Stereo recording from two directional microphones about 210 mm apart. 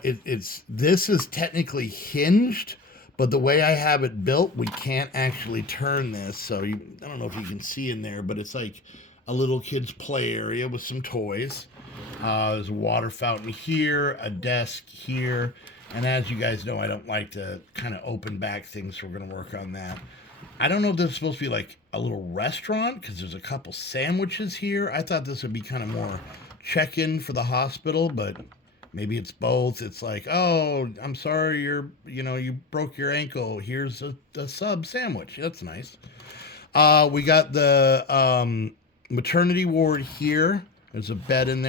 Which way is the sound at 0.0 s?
45° left (ahead or behind).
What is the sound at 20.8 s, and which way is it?
Speech, 55° left (ahead or behind).